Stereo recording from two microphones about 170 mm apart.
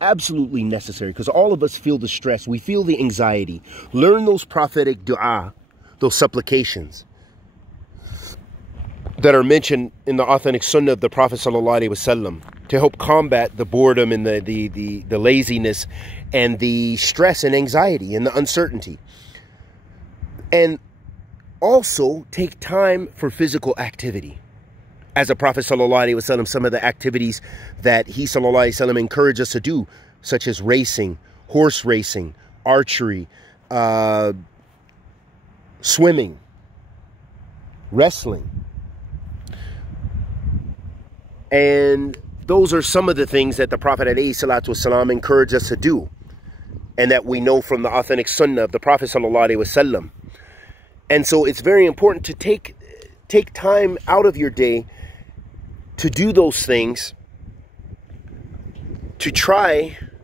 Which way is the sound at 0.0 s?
40° right (ahead or behind).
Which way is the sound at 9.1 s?
5° right (ahead or behind).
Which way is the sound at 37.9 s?
30° right (ahead or behind).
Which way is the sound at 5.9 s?
25° right (ahead or behind).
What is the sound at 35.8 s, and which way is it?
Speech, 25° right (ahead or behind).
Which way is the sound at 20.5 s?
20° right (ahead or behind).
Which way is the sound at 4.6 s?
25° right (ahead or behind).